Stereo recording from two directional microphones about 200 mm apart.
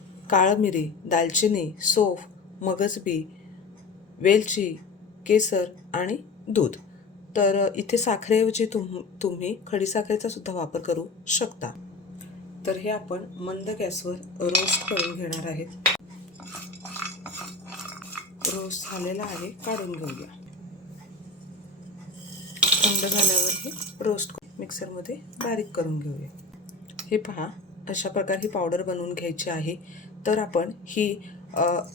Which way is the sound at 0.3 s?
40° left (ahead or behind).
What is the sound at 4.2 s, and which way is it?
Speech, 40° left (ahead or behind).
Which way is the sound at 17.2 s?
Centre (ahead or behind).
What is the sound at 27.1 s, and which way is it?
Speech, 40° left (ahead or behind).